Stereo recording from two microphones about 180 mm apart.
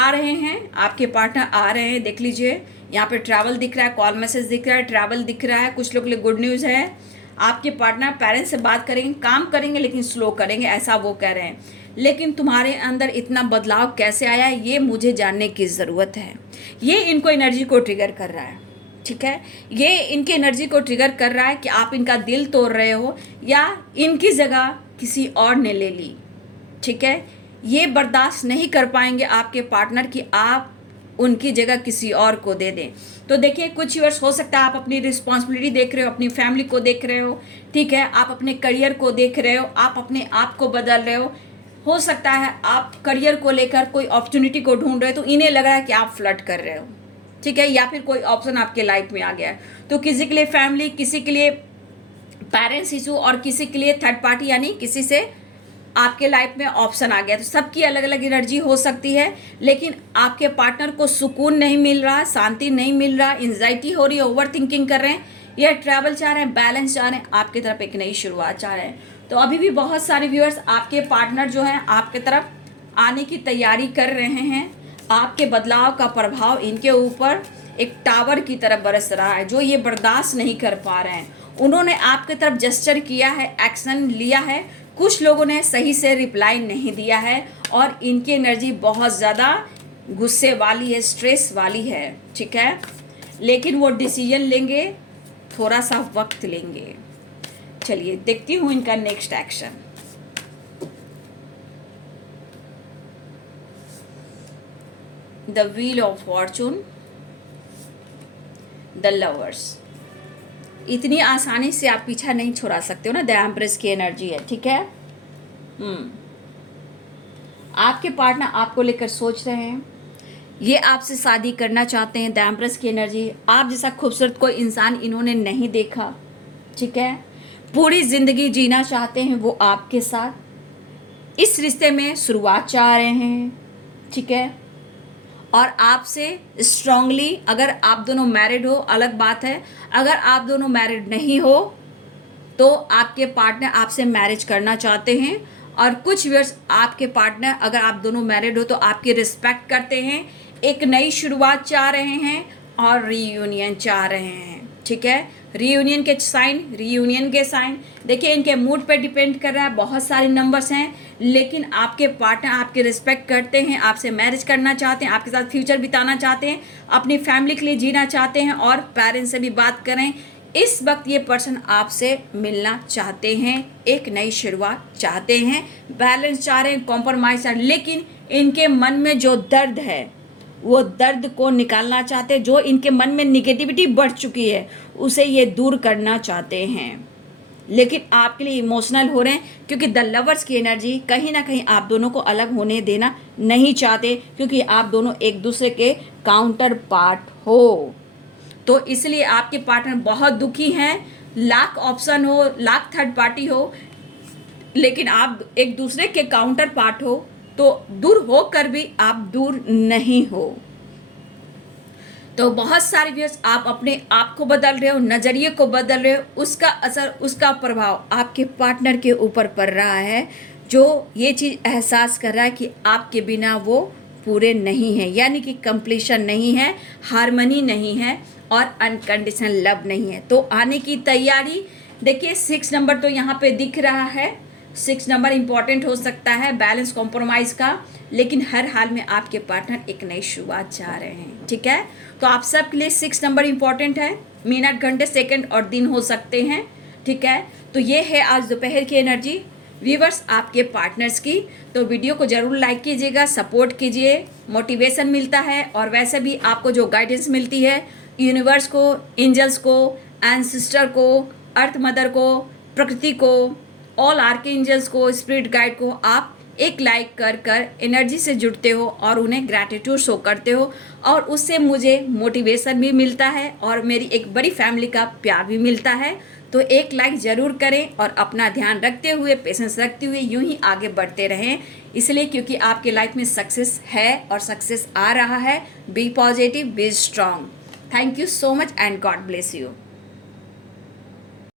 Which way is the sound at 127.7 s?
55° left (ahead or behind).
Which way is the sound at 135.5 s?
55° left (ahead or behind).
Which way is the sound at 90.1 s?
65° left (ahead or behind).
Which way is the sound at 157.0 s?
60° left (ahead or behind).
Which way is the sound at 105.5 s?
65° left (ahead or behind).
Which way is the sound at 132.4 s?
35° left (ahead or behind).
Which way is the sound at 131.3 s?
50° left (ahead or behind).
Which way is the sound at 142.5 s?
55° left (ahead or behind).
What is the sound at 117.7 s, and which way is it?
A woman's voice, 40° left (ahead or behind).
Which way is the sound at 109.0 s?
65° left (ahead or behind).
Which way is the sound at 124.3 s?
60° left (ahead or behind).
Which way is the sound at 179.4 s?
40° left (ahead or behind).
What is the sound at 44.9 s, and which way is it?
A woman's voice, 65° left (ahead or behind).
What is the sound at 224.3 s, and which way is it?
A woman's voice, 50° left (ahead or behind).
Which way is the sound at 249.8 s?
65° left (ahead or behind).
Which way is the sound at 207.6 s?
60° left (ahead or behind).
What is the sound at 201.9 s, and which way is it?
A woman's voice, 65° left (ahead or behind).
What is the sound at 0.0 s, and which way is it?
A woman's voice, 70° left (ahead or behind).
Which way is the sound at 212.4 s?
65° left (ahead or behind).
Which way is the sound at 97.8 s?
65° left (ahead or behind).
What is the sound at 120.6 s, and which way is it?
A woman's voice, 55° left (ahead or behind).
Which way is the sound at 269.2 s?
60° left (ahead or behind).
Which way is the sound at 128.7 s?
30° left (ahead or behind).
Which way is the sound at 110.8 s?
65° left (ahead or behind).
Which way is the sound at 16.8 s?
65° left (ahead or behind).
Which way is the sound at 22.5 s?
65° left (ahead or behind).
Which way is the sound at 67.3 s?
70° left (ahead or behind).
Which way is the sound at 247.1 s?
70° left (ahead or behind).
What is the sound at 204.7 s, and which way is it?
A woman's voice, 55° left (ahead or behind).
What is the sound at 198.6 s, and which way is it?
A woman's voice, 60° left (ahead or behind).